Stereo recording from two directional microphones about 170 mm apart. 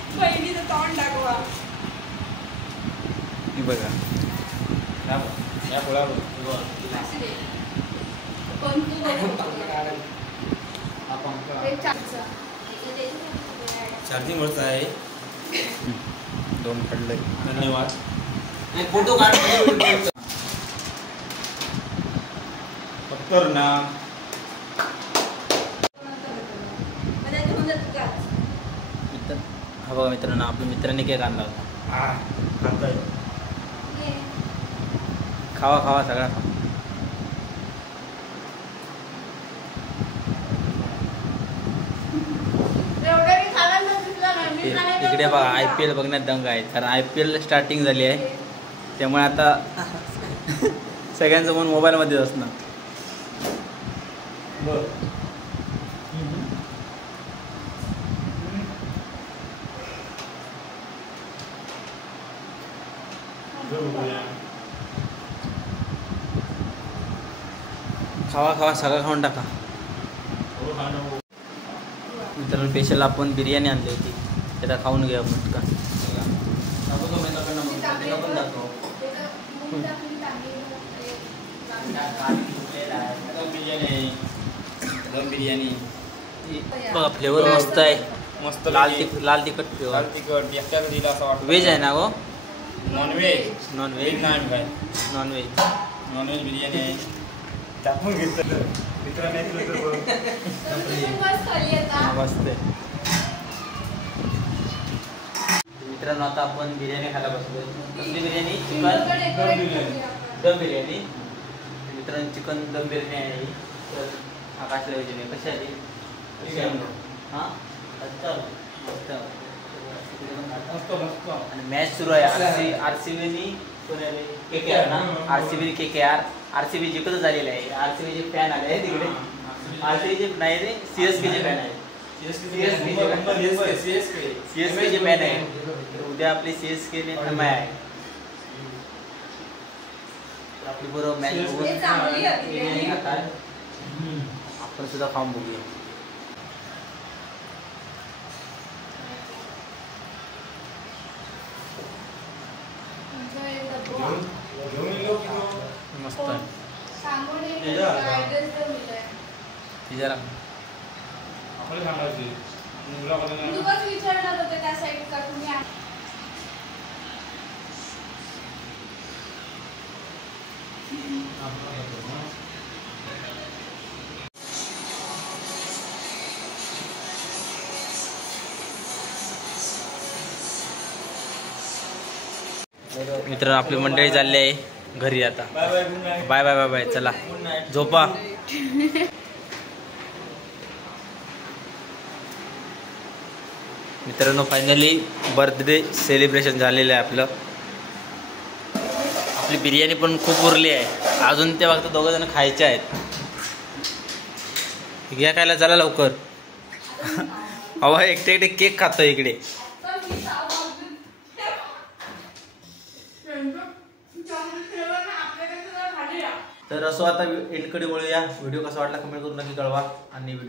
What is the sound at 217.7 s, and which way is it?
A man's voice, 5° right (ahead or behind).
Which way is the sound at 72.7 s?
10° right (ahead or behind).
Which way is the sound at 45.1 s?
Centre (ahead or behind).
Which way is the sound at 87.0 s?
Centre (ahead or behind).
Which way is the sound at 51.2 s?
20° right (ahead or behind).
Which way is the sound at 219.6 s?
10° right (ahead or behind).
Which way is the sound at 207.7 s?
Centre (ahead or behind).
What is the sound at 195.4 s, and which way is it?
A man's voice, 5° right (ahead or behind).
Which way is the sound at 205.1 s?
Centre (ahead or behind).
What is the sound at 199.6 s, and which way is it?
A man's voice, centre (ahead or behind).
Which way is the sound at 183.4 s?
Centre (ahead or behind).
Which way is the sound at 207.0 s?
Centre (ahead or behind).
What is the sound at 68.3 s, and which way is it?
A man's voice, centre (ahead or behind).